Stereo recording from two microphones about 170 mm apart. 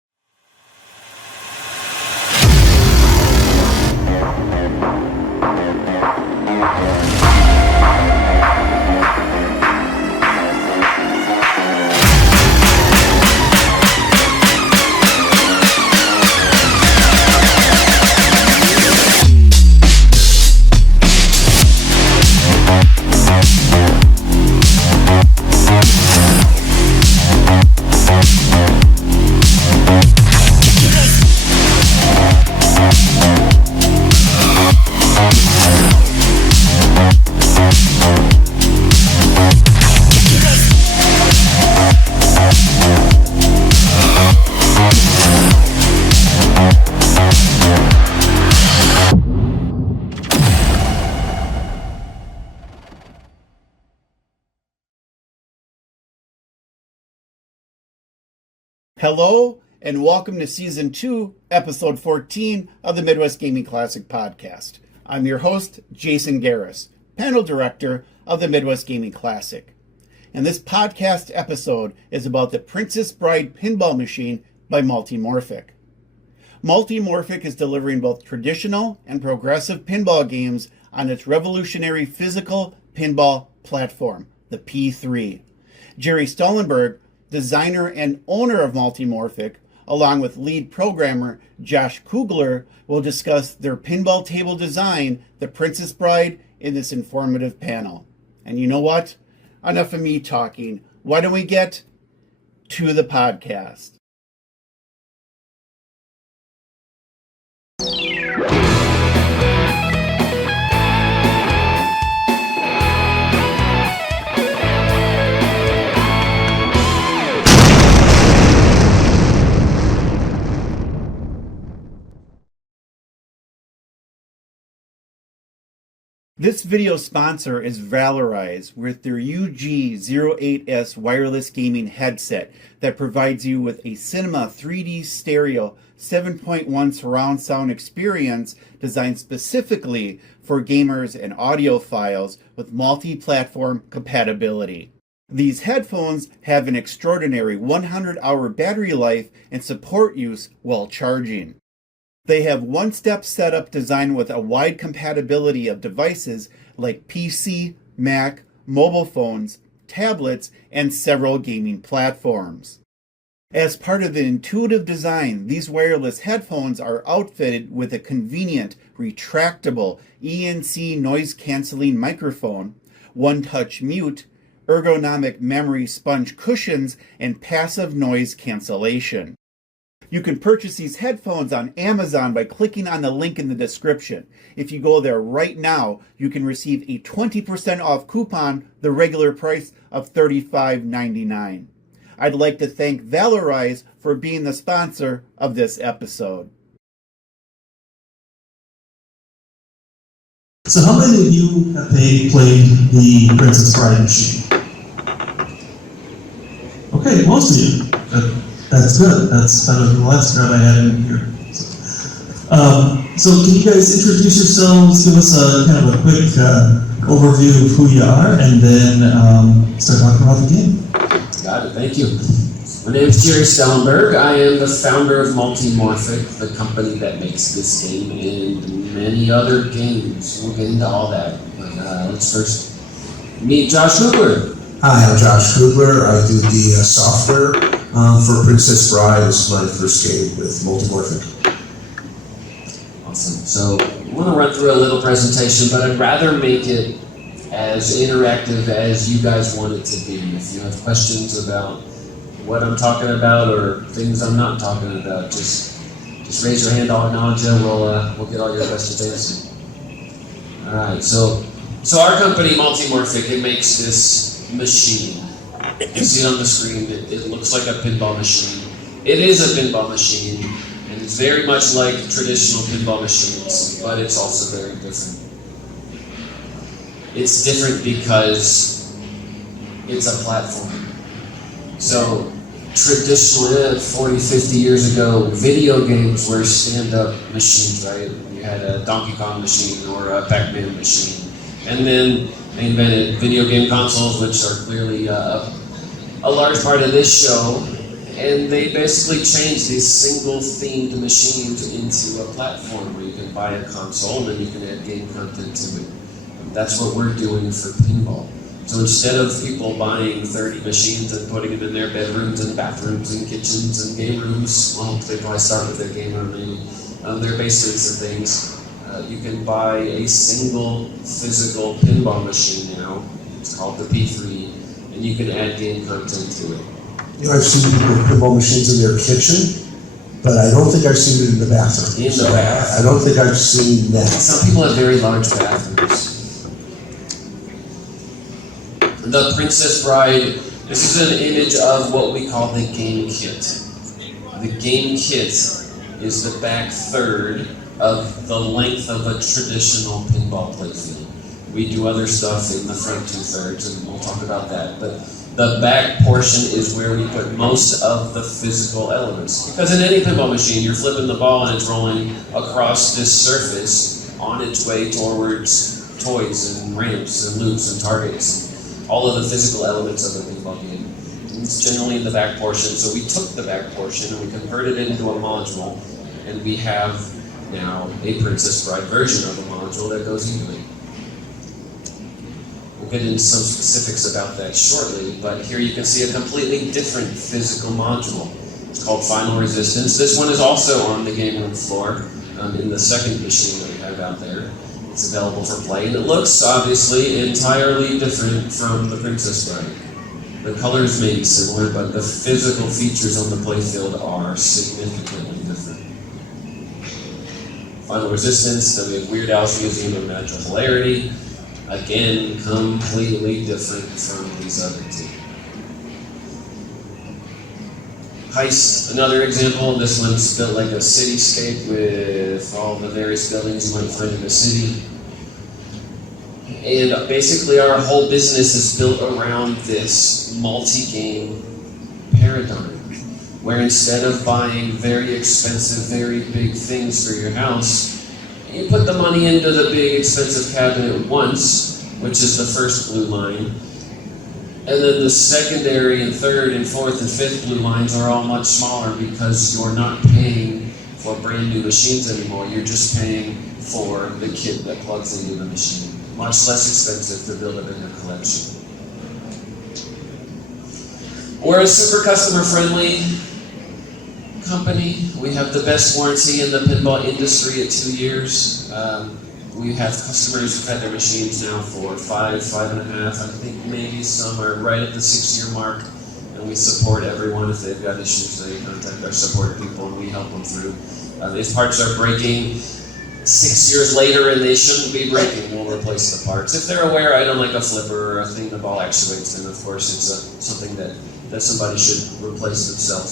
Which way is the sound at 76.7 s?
45° right (ahead or behind).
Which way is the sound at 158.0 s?
60° right (ahead or behind).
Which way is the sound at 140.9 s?
55° right (ahead or behind).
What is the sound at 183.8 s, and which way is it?
Speech, 60° right (ahead or behind).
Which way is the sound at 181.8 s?
60° right (ahead or behind).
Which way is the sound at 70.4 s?
45° right (ahead or behind).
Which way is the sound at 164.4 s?
55° right (ahead or behind).